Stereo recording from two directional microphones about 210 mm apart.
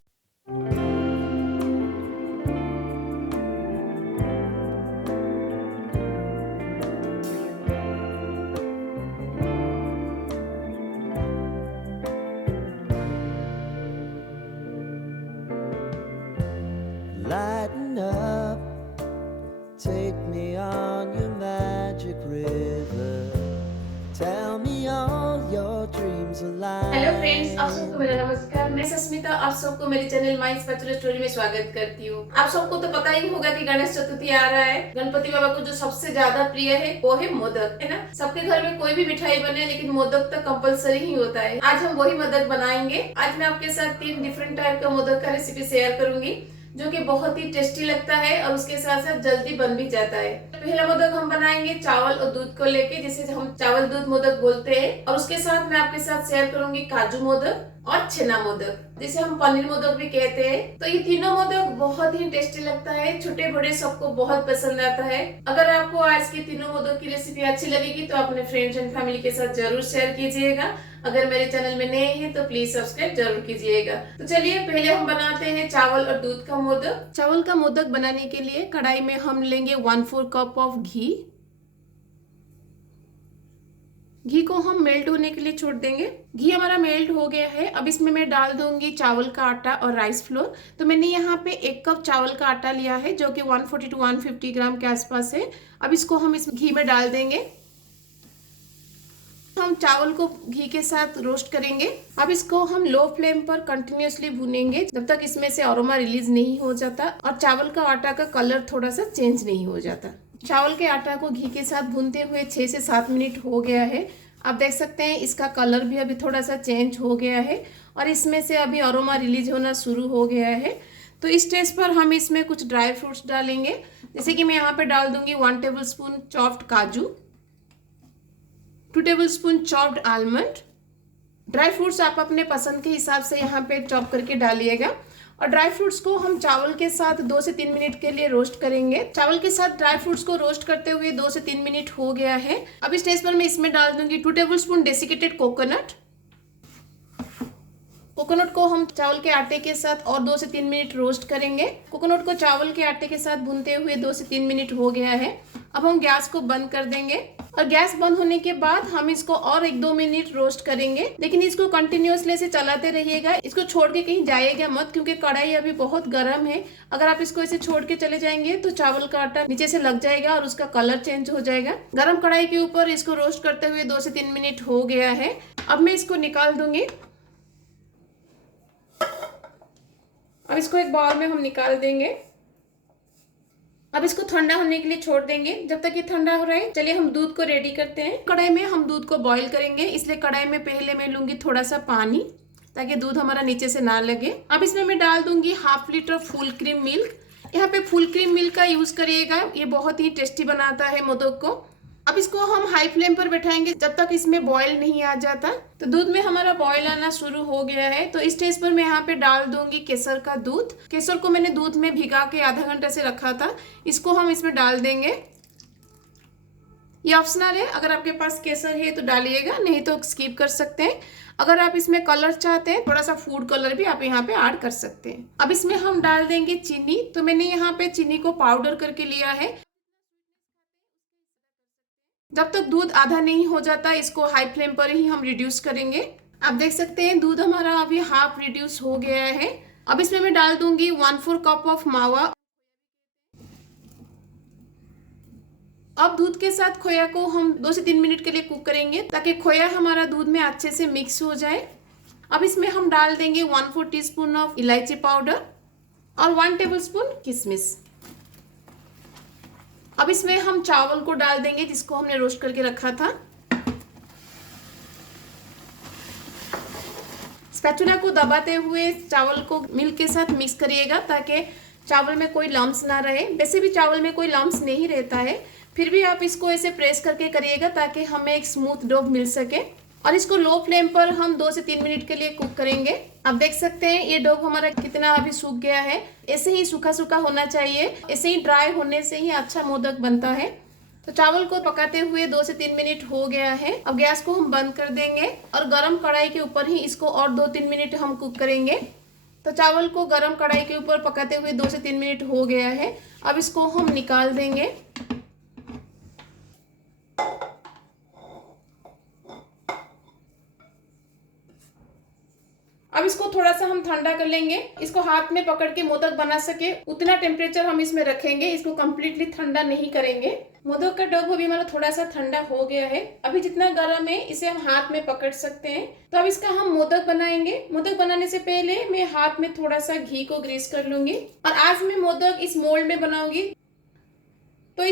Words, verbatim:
Lighten up, take me on your magic river. Tell me all your dreams alive. Hello friends, आप सबको मेरा नमस्कार। मैं सस्मिता आप सबको मेरे चैनल माय स्पेशल स्टोरी में स्वागत करती हूँ। आप सबको तो पता ही होगा कि गणेश चतुर्थी आ रहा है। गणपति बाबा को जो सबसे ज्यादा प्रिय है वो है मोदक, है ना। सबके घर में कोई भी मिठाई बने लेकिन मोदक तो कंपलसरी ही होता है। आज हम वही मोदक बनाएंगे। आज मैं आपके साथ तीन डिफरेंट टाइप का मोदक का रेसिपी शेयर करूंगी जो कि बहुत ही टेस्टी लगता है और उसके साथ साथ जल्दी बन भी जाता है। पहला मोदक हम बनाएंगे चावल और दूध को लेके, जिसे हम चावल दूध मोदक बोलते हैं। और उसके साथ मैं आपके साथ शेयर करूंगी काजू मोदक और छेना मोदक, जिसे हम पनीर मोदक भी कहते हैं। तो ये तीनों मोदक बहुत ही टेस्टी लगता है, छोटे बड़े सबको बहुत पसंद आता है। अगर आपको आज की तीनों मोदक की रेसिपी अच्छी लगेगी तो अपने फ्रेंड्स एंड फैमिली के साथ जरूर शेयर कीजिएगा। अगर मेरे चैनल में नए हैं तो प्लीज सब्सक्राइब जरूर कीजिएगा। तो चलिए पहले हम बनाते हैं चावल और दूध का मोदक। चावल का मोदक बनाने के लिए कढ़ाई में हम लेंगे वन फोर कप ऑफ घी। घी को हम मेल्ट होने के लिए छोड़ देंगे। घी हमारा मेल्ट हो गया है। अब इसमें मैं डाल दूंगी चावल का आटा और राइस फ्लोर। तो मैंने यहाँ पे एक कप चावल का आटा लिया है जो कि one forty two one fifty gram के आसपास है। अब इसको हम इस घी में डाल देंगे। हम चावल को घी के साथ रोस्ट करेंगे। अब इसको हम लो फ्लेम पर कंटिन्यूअसली भूनेंगे जब तक इसमें से अरोमा रिलीज नहीं हो जाता और चावल का आटा का कलर थोड़ा सा चेंज नहीं हो जाता। चावल के आटा को घी के साथ भूनते हुए छह से सात मिनट हो गया है। आप देख सकते हैं इसका कलर भी अभी थोड़ा सा चेंज हो गया है और इसमें से अभी अरोमा रिलीज होना शुरू हो गया है। तो इस स्टेज पर हम इसमें कुछ ड्राई फ्रूट्स डालेंगे, जैसे कि मैं यहाँ पे डाल दूंगी वन टेबल स्पून चॉप्ड काजू, to table spoon chopped almond. Dry fruits आप अपने पसंद के हिसाब से यहाँ पे चॉप करके डालिएगा। और ड्राई फ्रूट्स को हम चावल के साथ दो से तीन मिनट के लिए रोस्ट करेंगे। चावल के साथ ड्राई फ्रूट्स को रोस्ट करते हुए दो से तीन मिनट हो गया है। अब इस स्टेज पर मैं इसमें डाल दूंगी to table spoon desiccated coconut. Coconut को हम चावल के आटे के साथ और दो से तीन मिनट रोस्ट करेंगे। कोकोनट को चावल के आटे के साथ भूनते हुए दो से तीन मिनट हो गया है। अब हम गैस को बंद कर देंगे और गैस बंद होने के बाद हम इसको और एक दो मिनट रोस्ट करेंगे, लेकिन इसको कंटिन्यूअसली से चलाते रहिएगा। इसको छोड़ के कहीं जाइएगा मत, क्योंकि कढ़ाई अभी बहुत गर्म है। अगर आप इसको ऐसे छोड़ के चले जाएंगे तो चावल का आटा नीचे से लग जाएगा और उसका कलर चेंज हो जाएगा। गर्म कढ़ाई के ऊपर इसको रोस्ट करते हुए दो से तीन मिनट हो गया है। अब मैं इसको निकाल दूंगी। अब इसको एक बाउल में हम निकाल देंगे। अब इसको ठंडा होने के लिए छोड़ देंगे। जब तक ये ठंडा हो रहा है चलिए हम दूध को रेडी करते हैं। कढ़ाई में हम दूध को बॉईल करेंगे, इसलिए कढ़ाई में पहले मैं लूंगी थोड़ा सा पानी ताकि दूध हमारा नीचे से ना लगे। अब इसमें मैं डाल दूंगी half litre full cream milk. यहाँ पे फुल क्रीम मिल्क का यूज करिएगा, ये बहुत ही टेस्टी बनाता है मोदक को। अब इसको हम हाई फ्लेम पर बैठाएंगे जब तक इसमें बॉयल नहीं आ जाता। तो दूध में हमारा बॉयल आना शुरू हो गया है, तो इस स्टेज पर मैं यहाँ पे डाल दूंगी केसर का दूध। केसर को मैंने दूध में भिगा के आधा घंटा से रखा था, इसको हम इसमें डाल देंगे। ये ऑप्शनल है, अगर आपके पास केसर है तो डालिएगा, नहीं तो स्किप कर सकते हैं। अगर आप इसमें कलर चाहते हैं थोड़ा सा फूड कलर भी आप यहाँ पे ऐड कर सकते हैं। अब इसमें हम डाल देंगे चीनी। तो मैंने यहाँ पे चीनी को पाउडर करके लिया है। जब तक दूध आधा नहीं हो जाता इसको हाई फ्लेम पर ही हम रिड्यूस करेंगे। आप देख सकते हैं दूध हमारा अभी हाफ रिड्यूस हो गया है। अब इसमें मैं डाल दूंगी वन फोर कप ऑफ मावा। अब दूध के साथ खोया को हम दो से तीन मिनट के लिए कुक करेंगे ताकि खोया हमारा दूध में अच्छे से मिक्स हो जाए। अब इसमें हम डाल देंगे one four tea spoon of इलायची पाउडर और वन टेबल स्पून किशमिश। अब इसमें हम चावल को डाल देंगे जिसको हमने रोस्ट करके रखा था। स्पैचुला को दबाते हुए चावल को मिल्क के साथ मिक्स करिएगा ताकि चावल में कोई लम्स ना रहे। वैसे भी चावल में कोई लम्स नहीं रहता है, फिर भी आप इसको ऐसे प्रेस करके करिएगा ताकि हमें एक स्मूथ डो मिल सके। और इसको लो फ्लेम पर हम दो से तीन मिनट के लिए कुक करेंगे। आप देख सकते हैं ये डो हमारा कितना अभी सूख गया है। ऐसे ही सूखा सूखा होना चाहिए, ऐसे ही ड्राई होने से ही अच्छा मोदक बनता है। तो चावल को पकाते हुए दो से तीन मिनट हो गया है। अब गैस को हम बंद कर देंगे और गरम कढ़ाई के ऊपर ही इसको और दो तीन मिनट हम कुक करेंगे। तो चावल को गरम कढ़ाई के ऊपर पकाते हुए दो से तीन मिनट हो गया है। अब इसको हम निकाल देंगे। अब इसको थोड़ा सा हम ठंडा कर लेंगे। इसको हाथ में पकड़ के मोदक बना सके उतना टेम्परेचर हम इसमें रखेंगे, इसको कम्प्लीटली ठंडा नहीं करेंगे। मोदक का डो भी हमारा थोड़ा सा ठंडा हो गया है। अभी जितना गर्म है इसे हम हाथ में पकड़ सकते हैं। तो अब इसका हम मोदक बनाएंगे। मोदक बनाने से पहले मैं हाथ में थोड़ा सा घी को ग्रीस कर लूंगी और आज मैं मोदक इस मोल्ड में बनाऊंगी।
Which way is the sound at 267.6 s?
45° right (ahead or behind).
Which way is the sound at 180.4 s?
55° left (ahead or behind).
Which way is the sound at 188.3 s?
55° right (ahead or behind).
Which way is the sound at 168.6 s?
45° right (ahead or behind).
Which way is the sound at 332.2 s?
45° left (ahead or behind).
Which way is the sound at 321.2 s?
45° left (ahead or behind).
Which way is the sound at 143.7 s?
50° right (ahead or behind).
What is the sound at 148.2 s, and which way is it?
A woman's voice, 40° right (ahead or behind).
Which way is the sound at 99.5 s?
50° right (ahead or behind).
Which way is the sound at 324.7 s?
45° left (ahead or behind).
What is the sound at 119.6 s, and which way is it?
Speech, 40° right (ahead or behind).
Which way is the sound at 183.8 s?
50° left (ahead or behind).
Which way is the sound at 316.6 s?
45° left (ahead or behind).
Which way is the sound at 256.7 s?
50° right (ahead or behind).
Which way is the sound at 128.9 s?
55° right (ahead or behind).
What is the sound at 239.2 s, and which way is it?
A woman's voice, 55° right (ahead or behind).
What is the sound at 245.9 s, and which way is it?
A woman's voice, 55° right (ahead or behind).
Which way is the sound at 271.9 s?
45° right (ahead or behind).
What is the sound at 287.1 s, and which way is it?
A woman's voice, 45° right (ahead or behind).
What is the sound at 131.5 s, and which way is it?
Speech, 45° right (ahead or behind).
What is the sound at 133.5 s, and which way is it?
Speech, 45° right (ahead or behind).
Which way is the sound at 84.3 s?
55° right (ahead or behind).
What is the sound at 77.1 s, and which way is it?
A woman's voice, 55° right (ahead or behind).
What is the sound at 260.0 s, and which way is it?
A woman's voice, 55° right (ahead or behind).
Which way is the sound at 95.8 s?
55° right (ahead or behind).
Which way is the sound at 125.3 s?
50° right (ahead or behind).